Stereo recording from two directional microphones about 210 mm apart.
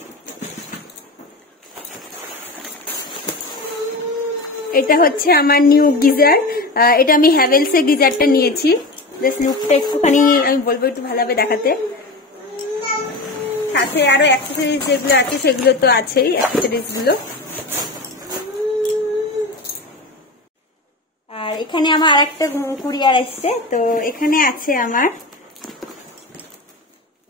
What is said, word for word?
এটা হচ্ছে আমার নিউ গিজার, এটা আমি হ্যাভেলস এর গিজারটা নিয়েছি। জাস্ট লুকটা একটুখানি আমি বলবো একটু ভালোভাবে দেখাতে। সাথে আরো অ্যাক্সেসরিজ যেগুলো আছে সেগুলো তো আছেই, অ্যাক্সেসরিজ গুলো। আর এখানে আমার আরেকটা কুরিয়ার এসছে, তো এখানে আছে আমার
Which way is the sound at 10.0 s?
40° left (ahead or behind).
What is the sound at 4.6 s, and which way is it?
A woman's voice, 40° left (ahead or behind).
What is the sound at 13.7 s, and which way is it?
A woman's voice, 55° left (ahead or behind).